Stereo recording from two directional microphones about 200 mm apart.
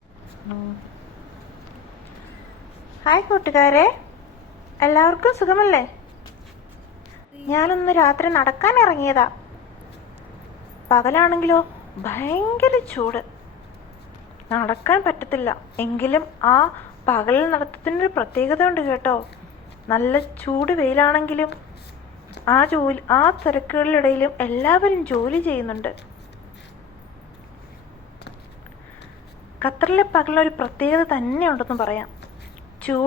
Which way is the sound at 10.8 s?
15° left (ahead or behind).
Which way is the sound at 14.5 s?
10° left (ahead or behind).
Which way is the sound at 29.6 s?
10° left (ahead or behind).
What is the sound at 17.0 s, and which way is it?
Speech, 10° left (ahead or behind).